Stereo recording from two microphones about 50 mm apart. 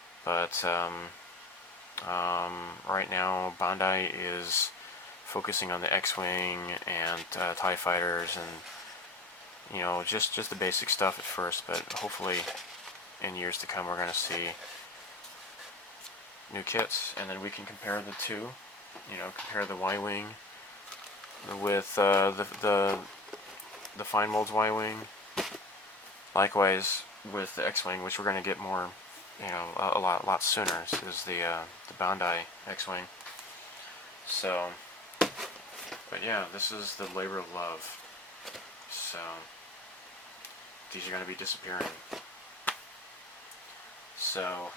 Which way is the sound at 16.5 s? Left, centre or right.
Left.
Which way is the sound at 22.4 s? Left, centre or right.
Left.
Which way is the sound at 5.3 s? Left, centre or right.
Left.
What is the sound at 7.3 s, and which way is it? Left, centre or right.
Speech, left.